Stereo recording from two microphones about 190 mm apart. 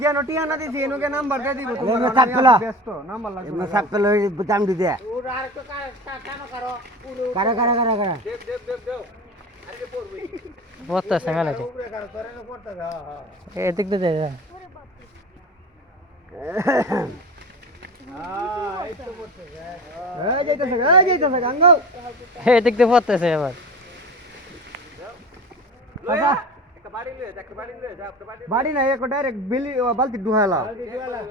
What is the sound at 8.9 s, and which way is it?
Speech, 5° right (ahead or behind).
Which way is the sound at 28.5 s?
15° right (ahead or behind).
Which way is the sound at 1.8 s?
30° right (ahead or behind).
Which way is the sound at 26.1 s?
20° right (ahead or behind).